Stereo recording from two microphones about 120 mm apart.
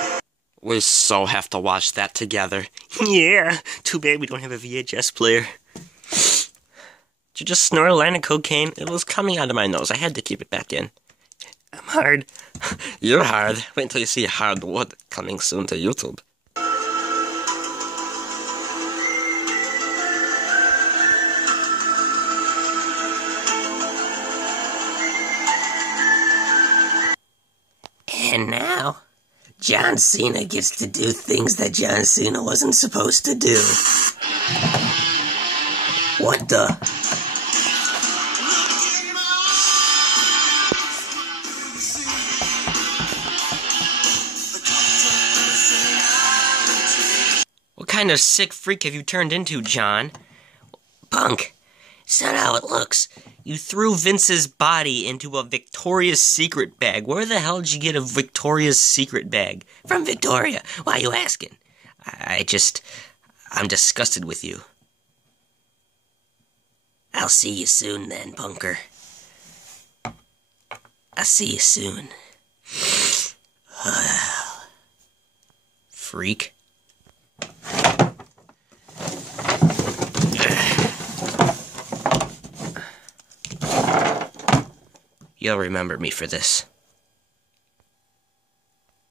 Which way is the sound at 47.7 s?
Centre (ahead or behind).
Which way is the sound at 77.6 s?
Centre (ahead or behind).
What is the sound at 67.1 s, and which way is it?
Speech, centre (ahead or behind).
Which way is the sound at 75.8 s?
5° right (ahead or behind).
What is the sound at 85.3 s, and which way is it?
Speech, 5° left (ahead or behind).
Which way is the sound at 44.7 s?
25° right (ahead or behind).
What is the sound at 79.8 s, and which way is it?
Patter, 5° left (ahead or behind).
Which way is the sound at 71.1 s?
Centre (ahead or behind).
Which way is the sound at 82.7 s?
10° left (ahead or behind).